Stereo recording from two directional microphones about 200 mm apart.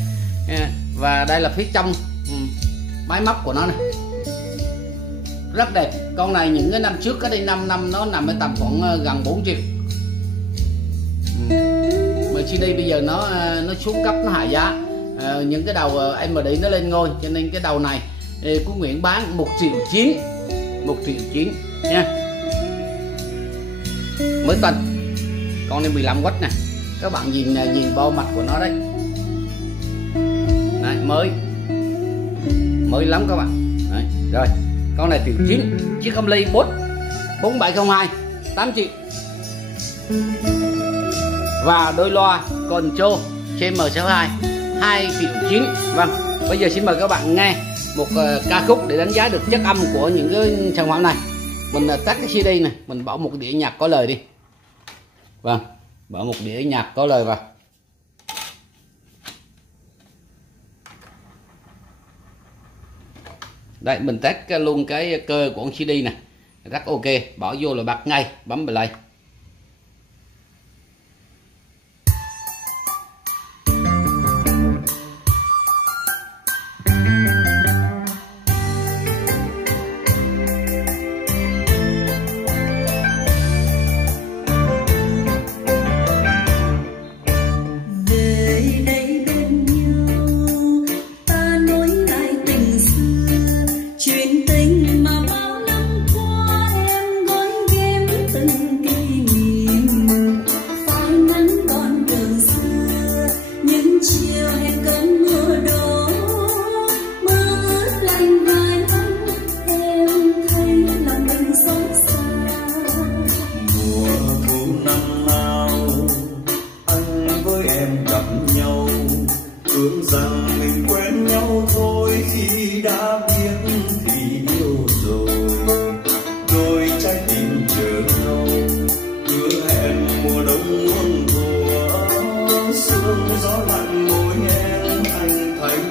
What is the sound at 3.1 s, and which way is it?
Speech, 20° left (ahead or behind).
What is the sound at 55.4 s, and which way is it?
Speech, 25° right (ahead or behind).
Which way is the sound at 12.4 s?
20° left (ahead or behind).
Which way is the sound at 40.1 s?
45° right (ahead or behind).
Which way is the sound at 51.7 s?
15° right (ahead or behind).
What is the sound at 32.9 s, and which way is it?
Speech, 10° left (ahead or behind).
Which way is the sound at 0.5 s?
10° left (ahead or behind).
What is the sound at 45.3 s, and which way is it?
Music, centre (ahead or behind).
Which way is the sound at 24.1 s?
50° right (ahead or behind).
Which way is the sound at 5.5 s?
20° left (ahead or behind).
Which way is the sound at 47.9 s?
Centre (ahead or behind).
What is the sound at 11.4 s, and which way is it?
Music, 55° right (ahead or behind).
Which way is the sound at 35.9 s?
10° left (ahead or behind).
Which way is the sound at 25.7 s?
5° left (ahead or behind).